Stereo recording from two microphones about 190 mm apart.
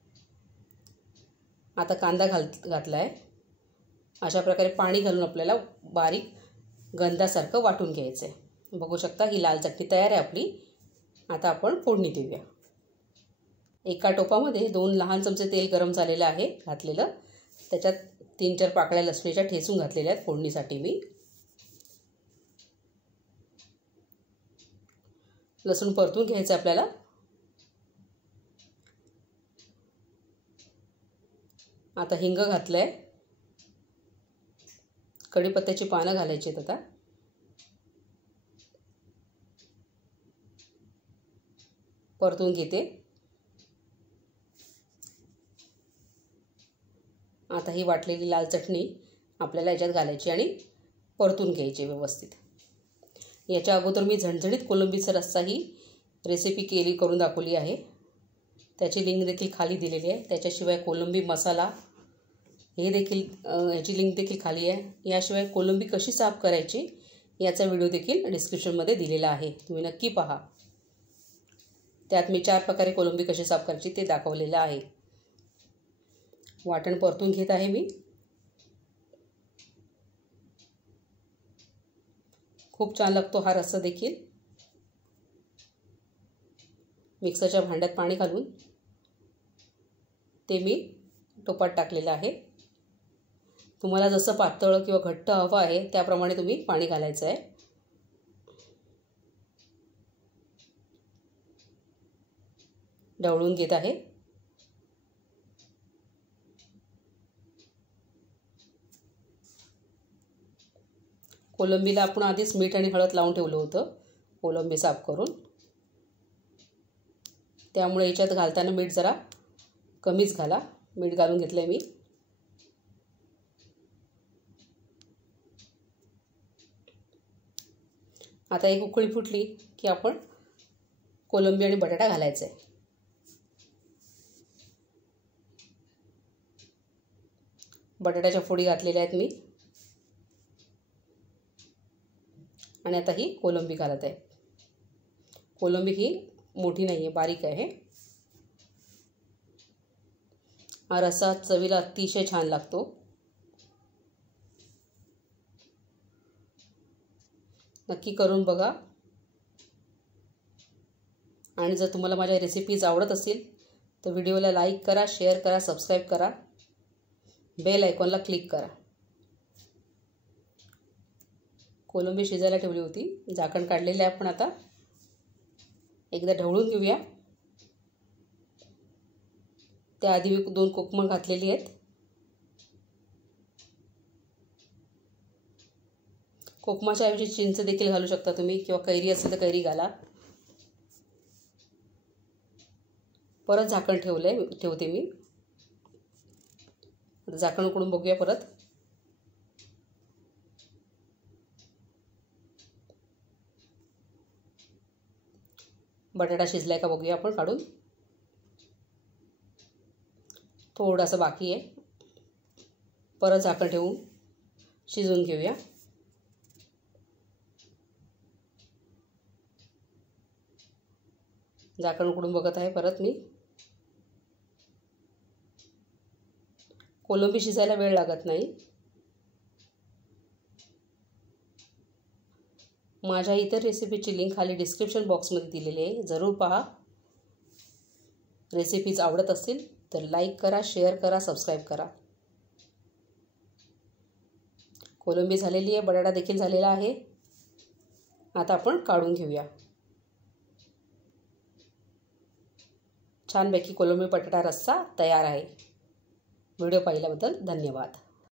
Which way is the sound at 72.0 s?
25° right (ahead or behind).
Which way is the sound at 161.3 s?
25° right (ahead or behind).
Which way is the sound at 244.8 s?
25° right (ahead or behind).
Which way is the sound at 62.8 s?
25° right (ahead or behind).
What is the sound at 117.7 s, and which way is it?
Speech, 25° right (ahead or behind).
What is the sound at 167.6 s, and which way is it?
A woman's voice, 25° right (ahead or behind).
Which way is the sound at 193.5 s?
25° right (ahead or behind).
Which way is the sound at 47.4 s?
25° right (ahead or behind).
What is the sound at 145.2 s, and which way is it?
Speech, 25° right (ahead or behind).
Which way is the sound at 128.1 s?
25° right (ahead or behind).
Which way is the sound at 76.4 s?
25° right (ahead or behind).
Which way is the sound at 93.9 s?
25° right (ahead or behind).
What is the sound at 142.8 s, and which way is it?
A woman's voice, 25° right (ahead or behind).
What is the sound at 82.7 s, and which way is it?
Speech, 25° right (ahead or behind).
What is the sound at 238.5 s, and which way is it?
Speech, 25° right (ahead or behind).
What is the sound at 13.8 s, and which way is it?
Speech, 25° right (ahead or behind).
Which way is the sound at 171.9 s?
25° right (ahead or behind).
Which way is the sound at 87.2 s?
25° right (ahead or behind).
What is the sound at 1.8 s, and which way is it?
Speech, 25° right (ahead or behind).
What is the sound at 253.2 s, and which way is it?
Speech, 25° right (ahead or behind).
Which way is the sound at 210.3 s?
25° right (ahead or behind).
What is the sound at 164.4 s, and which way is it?
A woman's voice, 25° right (ahead or behind).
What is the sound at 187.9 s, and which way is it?
A woman's voice, 25° right (ahead or behind).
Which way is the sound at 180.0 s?
25° right (ahead or behind).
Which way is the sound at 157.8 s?
25° right (ahead or behind).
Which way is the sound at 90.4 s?
25° right (ahead or behind).